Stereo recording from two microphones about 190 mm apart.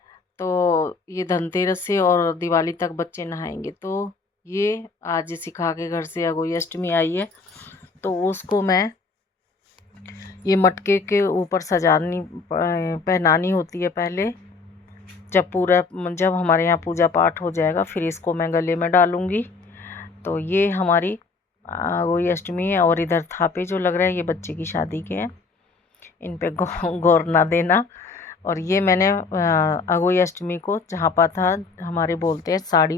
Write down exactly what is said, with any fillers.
तो ये धनतेरस से और दिवाली तक बच्चे नहाएंगे। तो ये आज सिखा के घर से अगोई अष्टमी आई है तो उसको मैं ये मटके के ऊपर सजानी पहनानी होती है पहले। जब पूरा जब हमारे यहाँ पूजा पाठ हो जाएगा फिर इसको मैं गले में डालूँगी। तो ये हमारी अगोई अष्टमी है। और इधर थापे जो लग रहा है ये बच्चे की शादी के हैं, इन पे गौर ना देना। और ये मैंने अगोई अष्टमी को जहाँ पर था हमारे बोलते हैं साड़ी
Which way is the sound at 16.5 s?
15° left (ahead or behind).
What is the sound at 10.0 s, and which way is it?
Speech, 15° left (ahead or behind).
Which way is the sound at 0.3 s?
15° left (ahead or behind).